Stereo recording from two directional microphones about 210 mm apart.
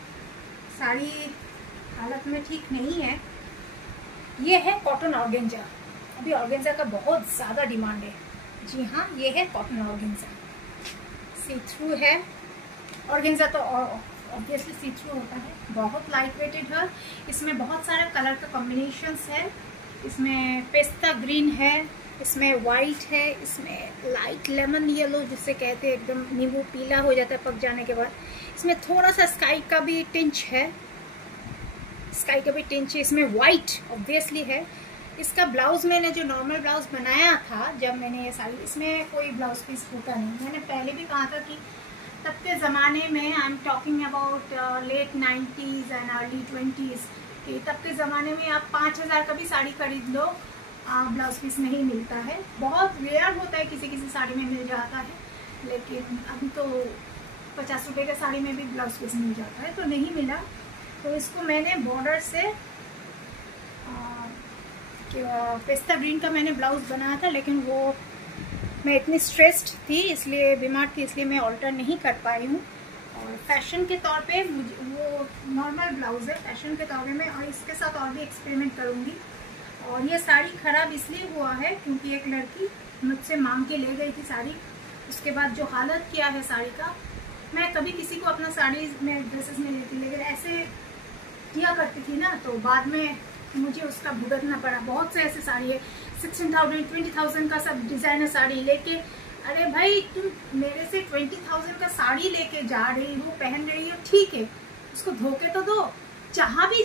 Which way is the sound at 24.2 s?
45° left (ahead or behind).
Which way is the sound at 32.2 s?
45° left (ahead or behind).